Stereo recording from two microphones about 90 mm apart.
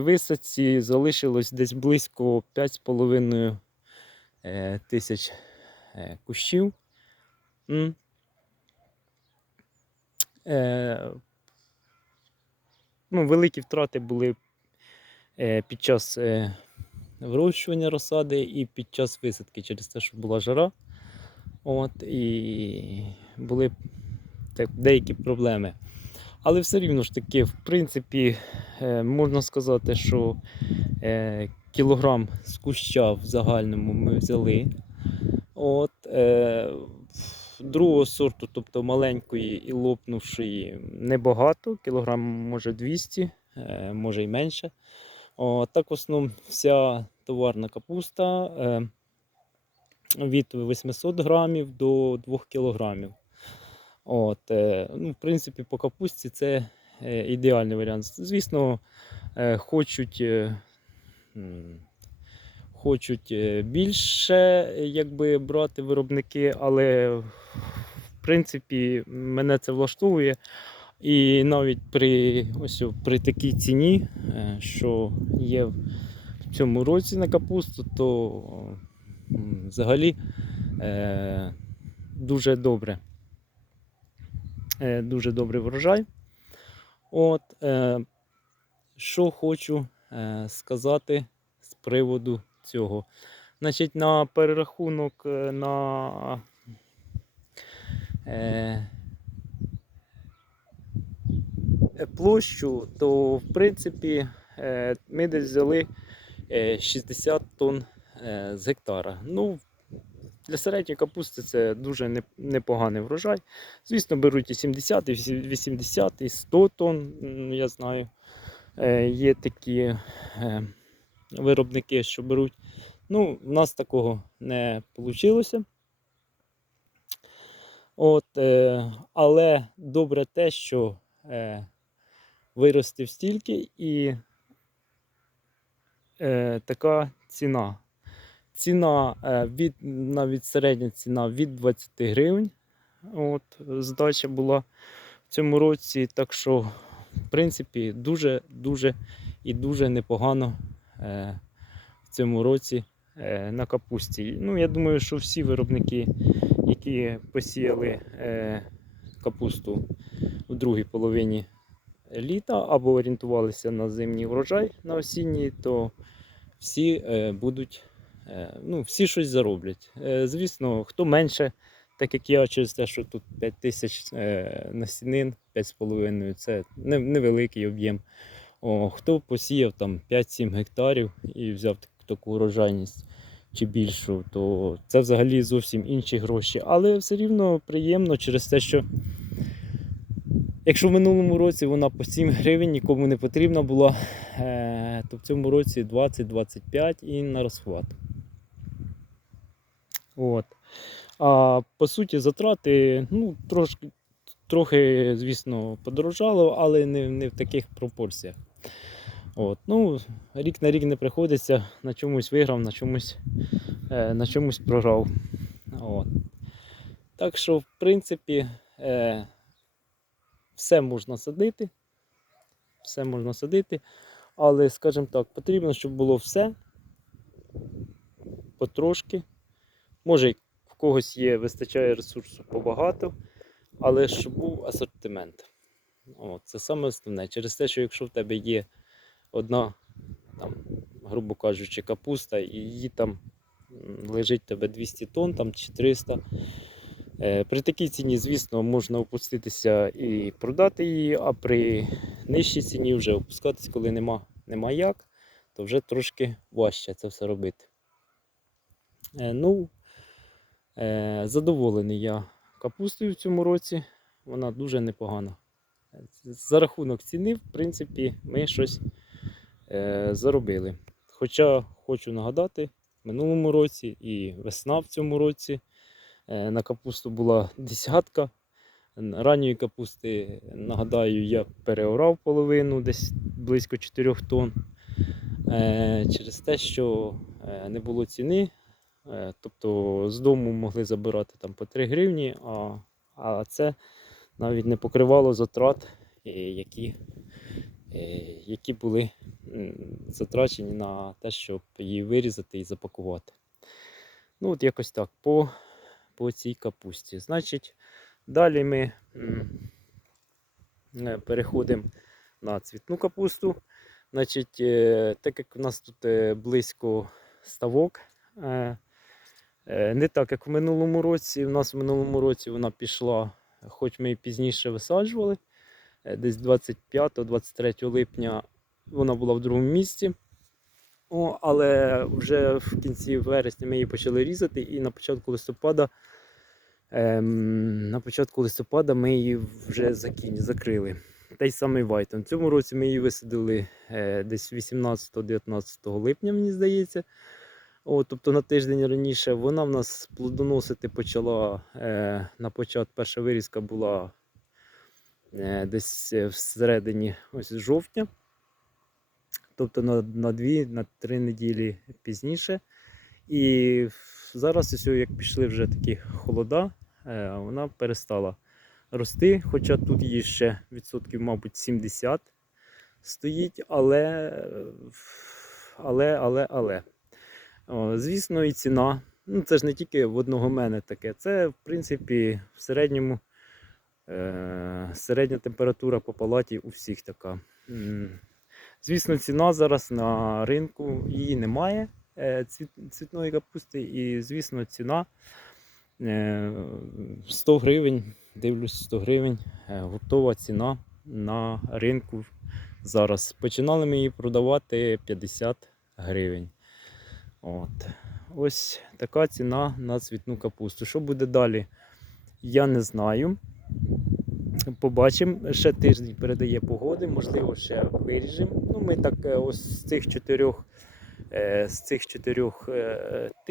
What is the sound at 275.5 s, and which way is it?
Speech, 90° left.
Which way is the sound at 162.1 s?
80° left.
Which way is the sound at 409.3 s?
50° left (ahead or behind).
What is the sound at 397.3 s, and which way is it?
Speech, 90° left.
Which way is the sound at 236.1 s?
90° left.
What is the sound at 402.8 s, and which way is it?
Speech, 40° left (ahead or behind).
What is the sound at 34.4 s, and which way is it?
Speech, 90° left.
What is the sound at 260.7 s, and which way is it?
Speech, 80° left.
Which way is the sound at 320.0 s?
30° left (ahead or behind).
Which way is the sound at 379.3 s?
40° left (ahead or behind).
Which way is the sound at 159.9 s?
90° left.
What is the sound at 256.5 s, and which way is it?
Speech, 90° left.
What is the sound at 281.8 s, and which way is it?
Speech, 45° left (ahead or behind).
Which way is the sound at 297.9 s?
90° left.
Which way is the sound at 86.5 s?
75° left (ahead or behind).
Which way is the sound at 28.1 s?
35° left (ahead or behind).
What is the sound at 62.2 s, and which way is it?
Speech, 90° left.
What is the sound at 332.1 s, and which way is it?
Speech, 40° left (ahead or behind).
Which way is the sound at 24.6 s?
65° left (ahead or behind).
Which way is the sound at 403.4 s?
70° left (ahead or behind).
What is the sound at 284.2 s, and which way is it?
Speech, 80° left.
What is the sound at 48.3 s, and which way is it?
Speech, 90° left.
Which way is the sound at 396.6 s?
40° left (ahead or behind).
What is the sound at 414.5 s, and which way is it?
Speech, 30° left (ahead or behind).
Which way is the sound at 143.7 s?
40° left (ahead or behind).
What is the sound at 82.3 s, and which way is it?
Speech, 65° left (ahead or behind).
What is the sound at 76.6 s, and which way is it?
Speech, 75° left (ahead or behind).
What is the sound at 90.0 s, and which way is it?
Speech, 90° left.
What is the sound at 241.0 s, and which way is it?
Speech, 70° left (ahead or behind).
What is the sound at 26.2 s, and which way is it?
Speech, 90° left.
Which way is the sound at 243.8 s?
55° left (ahead or behind).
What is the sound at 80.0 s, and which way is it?
Speech, 90° left.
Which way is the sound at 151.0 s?
75° left (ahead or behind).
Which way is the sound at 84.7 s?
35° left (ahead or behind).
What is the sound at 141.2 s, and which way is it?
Speech, 60° left (ahead or behind).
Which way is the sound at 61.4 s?
70° left (ahead or behind).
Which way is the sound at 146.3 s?
80° left.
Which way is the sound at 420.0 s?
35° left (ahead or behind).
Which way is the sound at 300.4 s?
90° left.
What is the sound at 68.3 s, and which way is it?
Speech, 40° left (ahead or behind).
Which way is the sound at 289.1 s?
65° left (ahead or behind).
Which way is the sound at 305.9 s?
75° left (ahead or behind).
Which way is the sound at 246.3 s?
90° left.